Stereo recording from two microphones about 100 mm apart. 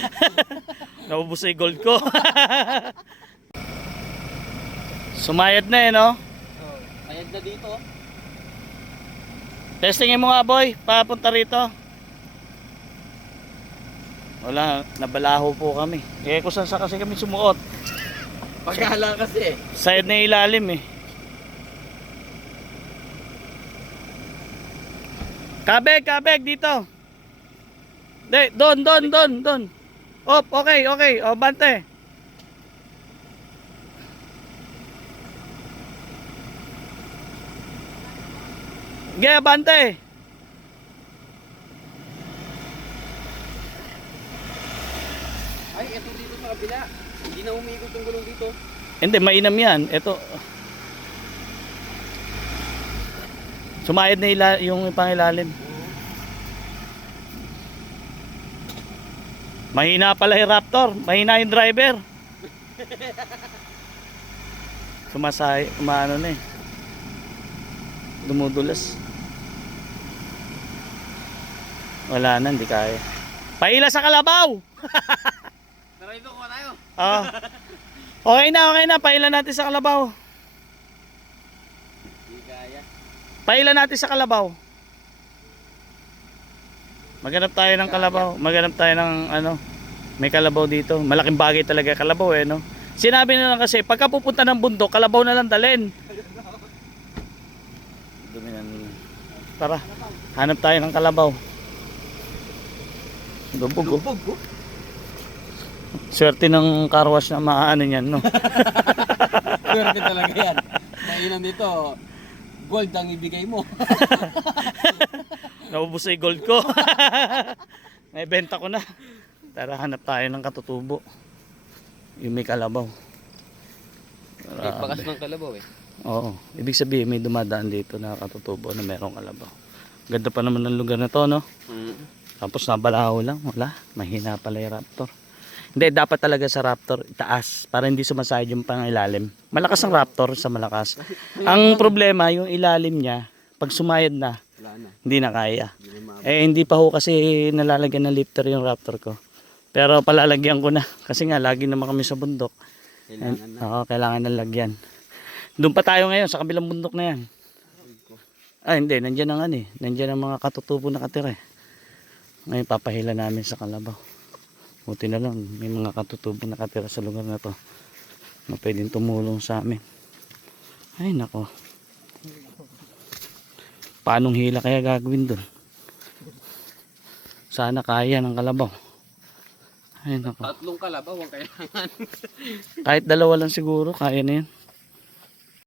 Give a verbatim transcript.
Naubos ay gold ko. Sumayad na eh, no? Oh, mayad na dito. Testingin mo nga, boy. Papunta rito. Wala, nabalaho po kami. Eh, kung saan sa kasi kami sumuot. Paghala kasi. Side na ilalim eh. Kabeg, kabeg dito. De, don, don, don, don. Op, okay, okay. O, bante. Ge, bante. Ay, ito dito sa kabila. Hindi na umiikot yung gulong dito. Hindi, mainam yan. Ito. Sumayad na ila yung pangilalim. Mahina pala yung Raptor. Mahina yung driver. Sumasay, umaano na eh. Dumudulas. Wala na, hindi kaya. Paila sa kalabaw. Tara ito, kuha tayo. Oh. Okay na, okay na. Paila natin sa kalabaw. Hindi kaya. Paila natin sa kalabaw. Maghanap tayo ng kalabaw. Maghanap tayo ng ano. May kalabaw dito. Malaking bagay talaga kalabaw eh, no? Sinabi na lang kasi, pagka pupunta ng bundok, kalabaw na lang dalhin. Tara, hanap tayo ng kalabaw. Lubog, oh. Swerte ng car wash na maano niyan, no? Swerte talaga yan. Mainam dito, gold ang ibigay mo. Naubos ay gold ko. Naibenta ko na. Tara, hanap tayo ng katutubo. Yung may kalabaw. May bakas ng kalabaw eh. Oo, ibig sabihin may dumadaan dito na katutubo na merong kalabaw. Ganda pa naman ng lugar na to, no? Mm. Tapos nabalaho lang, wala. Mahina pala yung Raptor. Hindi, dapat talaga sa Raptor itaas para hindi sumasayad yung pangilalim. Malakas ang Raptor sa malakas. Ang problema, yung ilalim niya, pag sumayad na, hindi na kaya. Eh, hindi pa ho kasi nalalagyan ng lifter yung Raptor ko. Pero palalagyan ko na. Kasi nga, lagi naman kami sa bundok. Kailangan na. Oo, kailangan na lagyan. Doon pa tayo ngayon, sa kabilang bundok na yan. Ah, hindi, nandiyan ang ano eh. Nandiyan ang mga katutubo nakatira eh. Ngayon, papahila namin sa kalabaw. Buti na lang, may mga katutubo nakatira sa lugar na to na pwedeng tumulong sa amin. Ay, nako. Paanong hila kaya gagawin doon? Sana kaya ng kalabaw. Ay, nako. Tatlong kalabaw ang kailangan. Kahit dalawa lang siguro, kaya na yan.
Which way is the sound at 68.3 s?
35° left (ahead or behind).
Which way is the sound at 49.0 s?
30° left (ahead or behind).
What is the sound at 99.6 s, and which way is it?
Speech, 30° left (ahead or behind).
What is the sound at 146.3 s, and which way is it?
Speech, 50° left (ahead or behind).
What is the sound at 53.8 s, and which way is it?
Speech, 30° left (ahead or behind).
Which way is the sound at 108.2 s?
45° left (ahead or behind).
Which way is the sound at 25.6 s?
15° left (ahead or behind).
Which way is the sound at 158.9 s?
20° left (ahead or behind).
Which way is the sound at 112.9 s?
50° left (ahead or behind).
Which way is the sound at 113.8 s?
30° left (ahead or behind).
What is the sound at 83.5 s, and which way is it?
Speech, 30° left (ahead or behind).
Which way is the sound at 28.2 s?
30° left (ahead or behind).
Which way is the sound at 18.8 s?
Centre (ahead or behind).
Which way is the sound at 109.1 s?
20° left (ahead or behind).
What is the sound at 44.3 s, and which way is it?
Vehicle, 15° right (ahead or behind).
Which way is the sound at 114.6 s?
25° left (ahead or behind).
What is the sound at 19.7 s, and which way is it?
Speech, 20° left (ahead or behind).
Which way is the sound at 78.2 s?
45° left (ahead or behind).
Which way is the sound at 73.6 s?
25° left (ahead or behind).